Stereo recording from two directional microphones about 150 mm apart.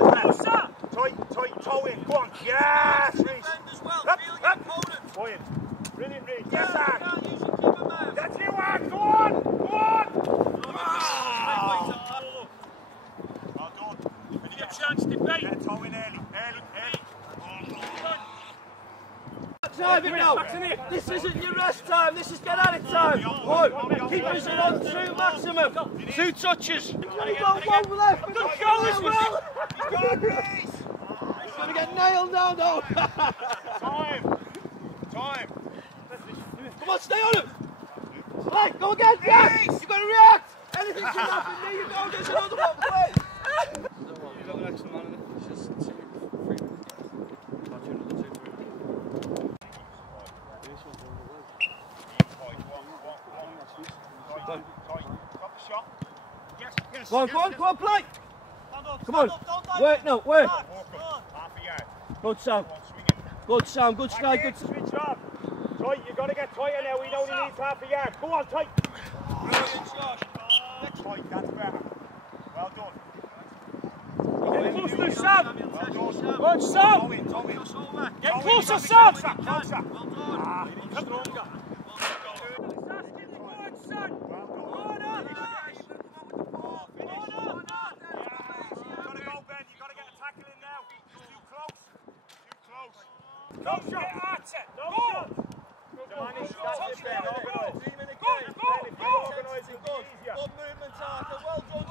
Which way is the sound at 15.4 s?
15° right (ahead or behind).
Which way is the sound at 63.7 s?
25° left (ahead or behind).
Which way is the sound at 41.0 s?
5° left (ahead or behind).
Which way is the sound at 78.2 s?
25° right (ahead or behind).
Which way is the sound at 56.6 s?
5° left (ahead or behind).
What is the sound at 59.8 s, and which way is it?
Speech, 5° left (ahead or behind).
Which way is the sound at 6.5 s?
20° right (ahead or behind).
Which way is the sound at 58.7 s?
25° right (ahead or behind).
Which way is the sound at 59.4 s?
25° right (ahead or behind).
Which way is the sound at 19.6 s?
25° left (ahead or behind).